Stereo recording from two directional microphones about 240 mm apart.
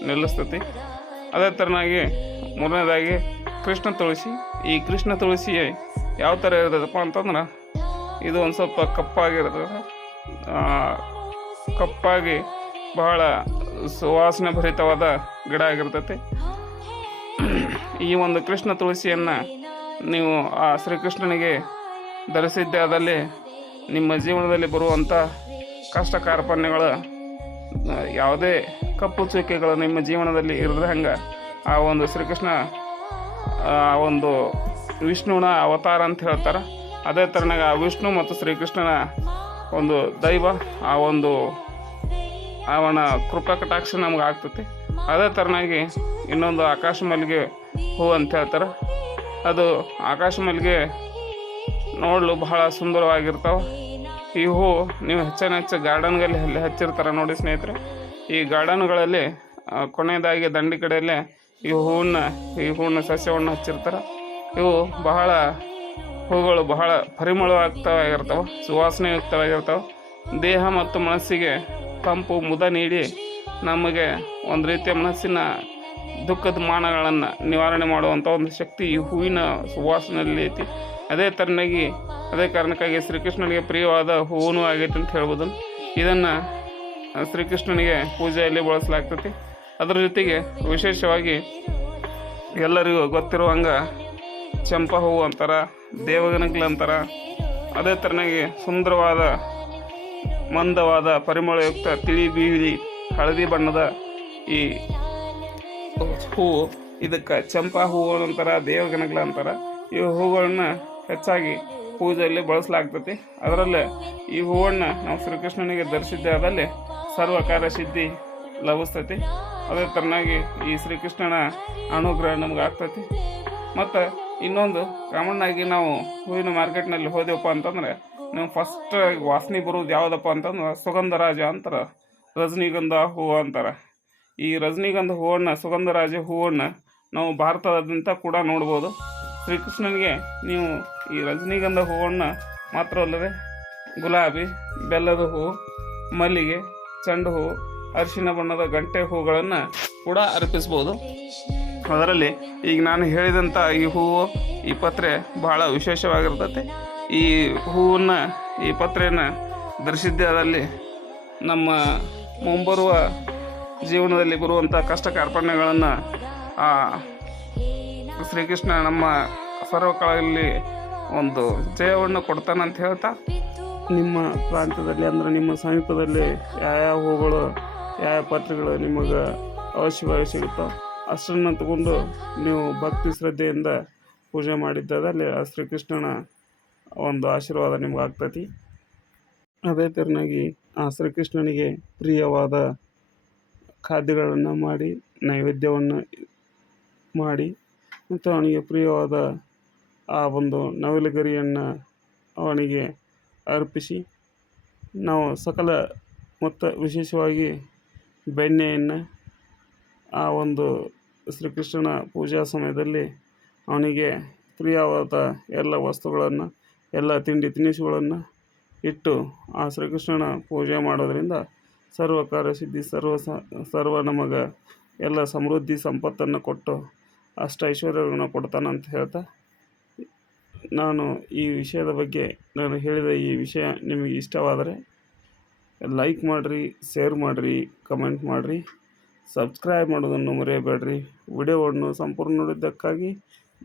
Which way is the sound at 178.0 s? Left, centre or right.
Centre.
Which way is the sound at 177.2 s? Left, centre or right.
Centre.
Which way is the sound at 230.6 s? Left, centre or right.
Centre.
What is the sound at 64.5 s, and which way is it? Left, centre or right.
Music, centre.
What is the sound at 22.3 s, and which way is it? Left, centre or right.
Speech, centre.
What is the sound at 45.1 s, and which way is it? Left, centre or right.
Speech, centre.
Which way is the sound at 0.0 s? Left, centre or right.
Centre.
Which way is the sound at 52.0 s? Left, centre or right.
Centre.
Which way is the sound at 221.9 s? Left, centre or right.
Centre.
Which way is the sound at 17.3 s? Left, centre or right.
Centre.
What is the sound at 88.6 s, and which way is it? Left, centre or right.
A man's voice, centre.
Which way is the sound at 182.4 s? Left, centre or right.
Centre.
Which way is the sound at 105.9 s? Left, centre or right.
Centre.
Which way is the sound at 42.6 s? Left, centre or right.
Centre.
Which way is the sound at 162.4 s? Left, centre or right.
Centre.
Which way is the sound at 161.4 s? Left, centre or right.
Left.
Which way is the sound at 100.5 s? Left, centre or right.
Centre.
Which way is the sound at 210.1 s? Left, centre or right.
Centre.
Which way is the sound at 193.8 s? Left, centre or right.
Centre.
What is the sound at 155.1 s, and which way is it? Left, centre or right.
Speech, centre.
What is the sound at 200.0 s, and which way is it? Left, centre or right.
Speech, left.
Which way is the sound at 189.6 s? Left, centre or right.
Centre.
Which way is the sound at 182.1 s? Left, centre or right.
Centre.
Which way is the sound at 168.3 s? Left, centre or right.
Centre.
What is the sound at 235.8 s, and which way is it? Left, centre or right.
Speech, centre.